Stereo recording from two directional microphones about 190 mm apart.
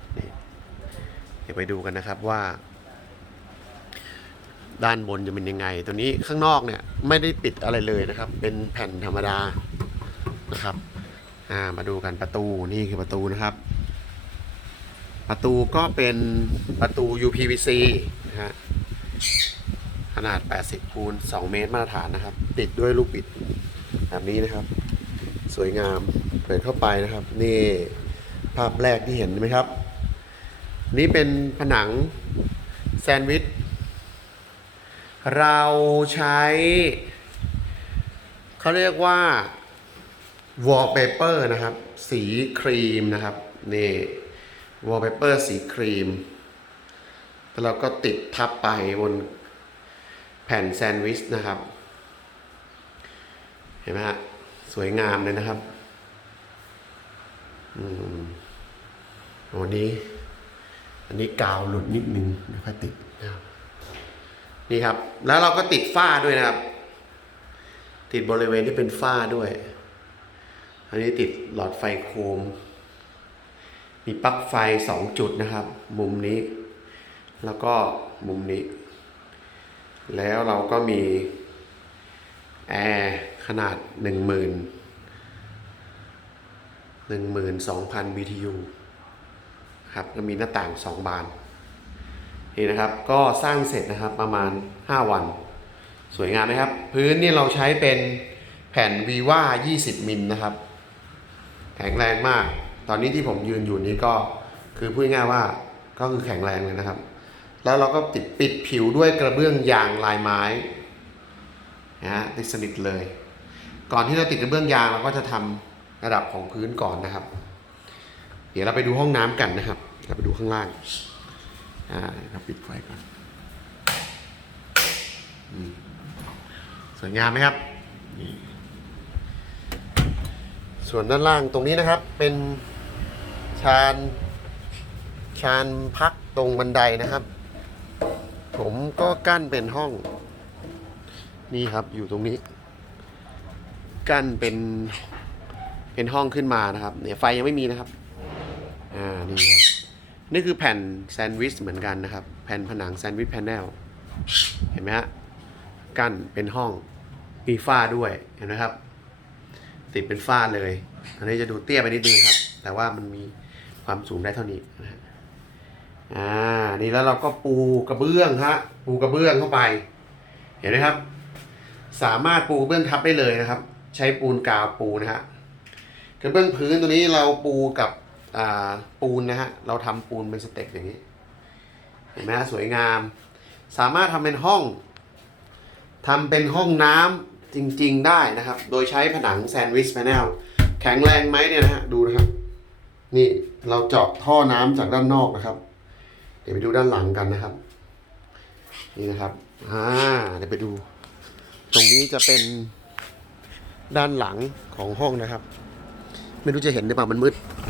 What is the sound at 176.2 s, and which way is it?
Speech, 5° right (ahead or behind).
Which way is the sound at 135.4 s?
15° right (ahead or behind).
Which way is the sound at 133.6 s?
5° right (ahead or behind).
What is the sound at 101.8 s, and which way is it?
A man's voice, 5° right (ahead or behind).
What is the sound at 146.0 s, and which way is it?
Speech, 5° right (ahead or behind).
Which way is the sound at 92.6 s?
10° right (ahead or behind).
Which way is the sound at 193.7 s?
20° right (ahead or behind).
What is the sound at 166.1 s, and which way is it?
Speech, 10° right (ahead or behind).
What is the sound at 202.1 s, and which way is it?
Speech, 15° right (ahead or behind).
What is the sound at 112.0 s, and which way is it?
A man's voice, centre (ahead or behind).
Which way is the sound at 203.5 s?
10° right (ahead or behind).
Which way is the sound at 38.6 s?
10° right (ahead or behind).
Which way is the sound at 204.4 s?
15° right (ahead or behind).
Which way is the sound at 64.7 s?
Centre (ahead or behind).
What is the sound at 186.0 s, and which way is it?
Speech, 20° right (ahead or behind).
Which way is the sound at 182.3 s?
5° right (ahead or behind).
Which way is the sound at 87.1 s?
5° left (ahead or behind).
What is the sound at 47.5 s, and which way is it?
A man's voice, 5° right (ahead or behind).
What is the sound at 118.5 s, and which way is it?
A man's voice, 5° right (ahead or behind).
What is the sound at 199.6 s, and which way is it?
Speech, 20° right (ahead or behind).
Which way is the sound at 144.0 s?
5° left (ahead or behind).